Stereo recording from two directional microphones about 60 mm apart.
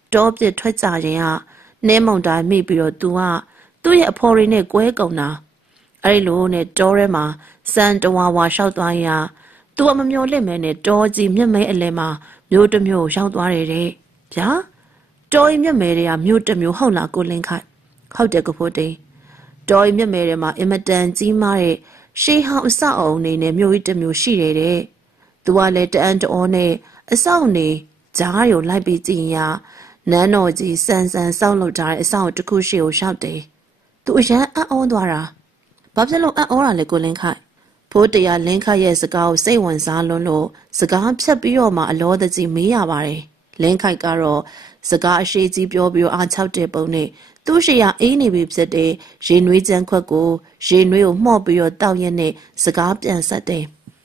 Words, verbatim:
Top the Twitzaria, name on that maybe or dua, do ye a pouring a guegona. Arilone, Dorema, Santa Wawa, Shoutwaya, do a mio lemon, Dorzi, Mime elema, mutamio, Shoutware, ja? Joy Maria, mutamio, hola, golinka. How de go day? Joy Maria, imitant, Zimare, she how sao name, mutamio, she. Do I let the end on a sauni, Zario, Libizia, Nanozi, Sans and Soundlotar, a sound to Cushio, shout day. Do we share at all, Dwara? Babsalo at all, le golinka. Put the linka yes ago, say one salon low, cigar pioma, a lord that Zimia wari. Linka garo, cigar shades bio aunt out de bone. Do she are any weeps a day, she reads and quago, she knew more bio down cigar and Saturday.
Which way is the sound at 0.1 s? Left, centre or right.
Right.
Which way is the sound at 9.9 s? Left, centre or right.
Centre.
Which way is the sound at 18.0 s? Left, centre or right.
Right.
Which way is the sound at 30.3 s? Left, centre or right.
Right.